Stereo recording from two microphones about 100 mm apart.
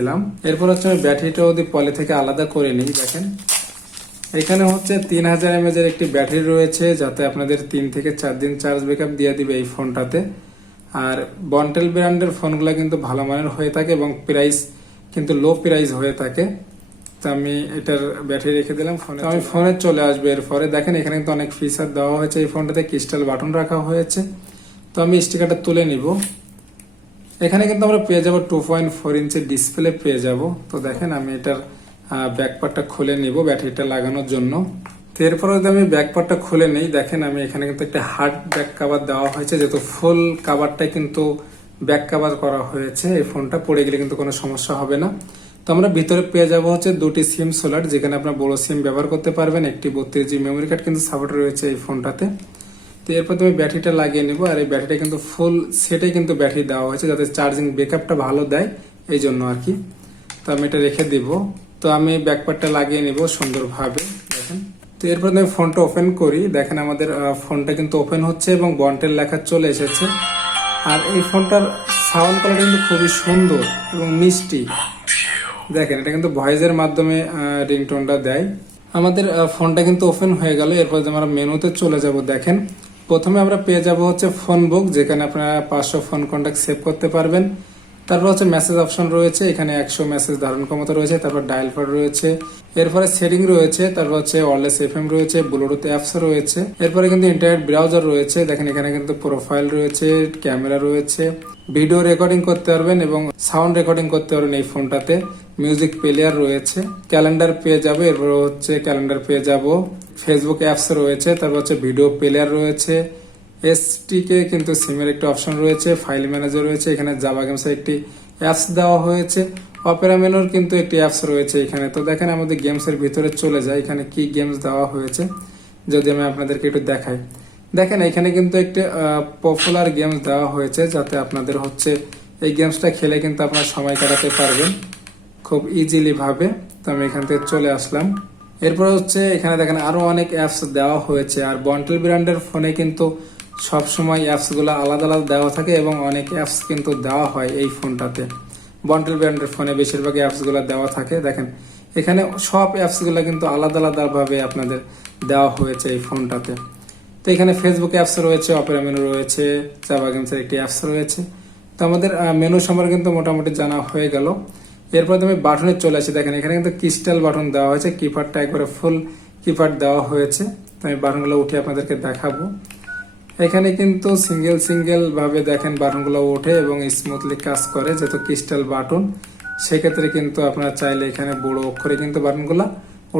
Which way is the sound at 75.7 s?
25° right (ahead or behind).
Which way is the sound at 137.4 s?
40° right (ahead or behind).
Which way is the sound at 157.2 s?
40° right (ahead or behind).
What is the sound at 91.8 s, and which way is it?
Speech, 45° right (ahead or behind).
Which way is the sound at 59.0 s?
40° right (ahead or behind).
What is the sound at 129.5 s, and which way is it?
Speech, 20° right (ahead or behind).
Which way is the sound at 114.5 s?
40° right (ahead or behind).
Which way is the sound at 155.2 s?
40° right (ahead or behind).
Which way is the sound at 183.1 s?
25° right (ahead or behind).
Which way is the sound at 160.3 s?
35° right (ahead or behind).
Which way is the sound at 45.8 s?
40° right (ahead or behind).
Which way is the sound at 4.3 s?
30° right (ahead or behind).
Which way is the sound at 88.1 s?
45° right (ahead or behind).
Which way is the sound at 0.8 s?
35° right (ahead or behind).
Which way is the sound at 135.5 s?
45° right (ahead or behind).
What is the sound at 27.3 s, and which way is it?
A man's voice, 40° right (ahead or behind).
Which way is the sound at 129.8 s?
40° right (ahead or behind).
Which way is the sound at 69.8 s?
20° right (ahead or behind).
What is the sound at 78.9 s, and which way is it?
Speech, 50° right (ahead or behind).